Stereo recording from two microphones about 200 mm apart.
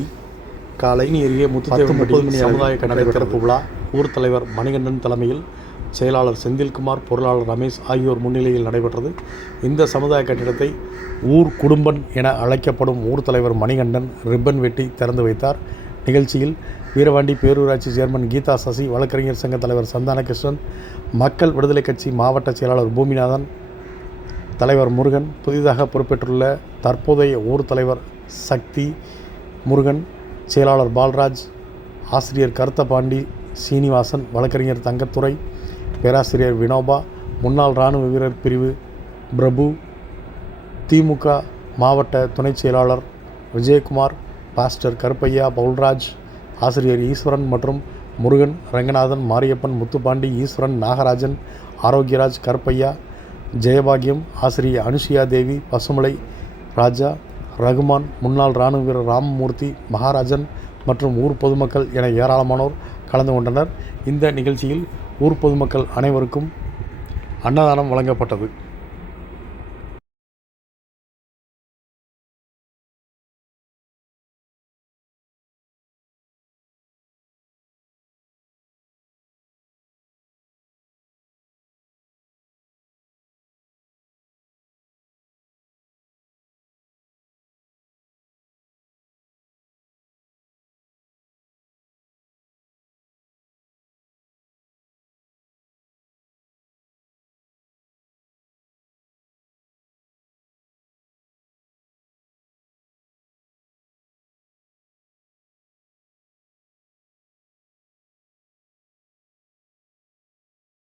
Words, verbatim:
காலை அருகே முத்துத்தேவன்பட்டி சமுதாய கணக்கு திறப்பு விழா ஊர் தலைவர் மணிகண்டன் தலைமையில் செயலாளர் செந்தில்குமார், பொருளாளர் ரமேஷ் ஆகியோர் முன்னிலையில் நடைபெற்றது. இந்த சமுதாய கட்டிடத்தை ஊர் குடும்பன் என அழைக்கப்படும் ஊர் தலைவர் மணிகண்டன் ரிப்பன் வெட்டி திறந்து வைத்தார். நிகழ்ச்சியில் வீரவாண்டி பேரூராட்சி சேர்மன் கீதா சசி, வழக்கறிஞர் சங்க தலைவர் சந்தானகிருஷ்ணன், மக்கள் விடுதலை கட்சி மாவட்ட செயலாளர் பூமிநாதன், தலைவர் முருகன், புதிதாக பொறுப்பேற்றுள்ள தற்போதைய ஊர் தலைவர் சக்தி முருகன், செயலாளர் பால்ராஜ், ஆசிரியர் கருத்தபாண்டி சீனிவாசன், வழக்கறிஞர் தங்கத்துறை, பேராசிரியர் வினோபா, முன்னாள் இராணுவ வீரர் பிரிவு பிரபு, திமுக மாவட்ட துணை செயலாளர் விஜயகுமார், பாஸ்டர் கருப்பையா, பவுல்ராஜ், ஆசிரியர் ஈஸ்வரன் மற்றும் முருகன், ரங்கநாதன், மாரியப்பன், முத்துப்பாண்டி, ஈஸ்வரன், நாகராஜன், ஆரோக்கியராஜ், கருப்பையா, ஜெயபாகியம், ஆசிரியர் அனுஷியா தேவி, பசுமலை ராஜா, ரகுமான், முன்னாள் இராணுவ வீரர் ராமமூர்த்தி, மகாராஜன் மற்றும் ஊர் பொதுமக்கள் என ஏராளமானோர் கலந்து கொண்டனர். இந்த நிகழ்ச்சியில் ஊர் பொதுமக்கள் அனைவருக்கும் அன்னதானம் வழங்கப்பட்டது.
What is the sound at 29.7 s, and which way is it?
A man's voice, 15° left (ahead or behind).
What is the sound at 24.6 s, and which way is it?
A man's voice, 15° left (ahead or behind).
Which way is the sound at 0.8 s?
10° right (ahead or behind).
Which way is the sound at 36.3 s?
15° left (ahead or behind).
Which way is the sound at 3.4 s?
Centre (ahead or behind).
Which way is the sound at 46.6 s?
40° left (ahead or behind).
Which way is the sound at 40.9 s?
20° left (ahead or behind).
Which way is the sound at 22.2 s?
15° left (ahead or behind).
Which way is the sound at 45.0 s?
15° left (ahead or behind).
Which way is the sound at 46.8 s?
15° left (ahead or behind).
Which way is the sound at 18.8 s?
15° left (ahead or behind).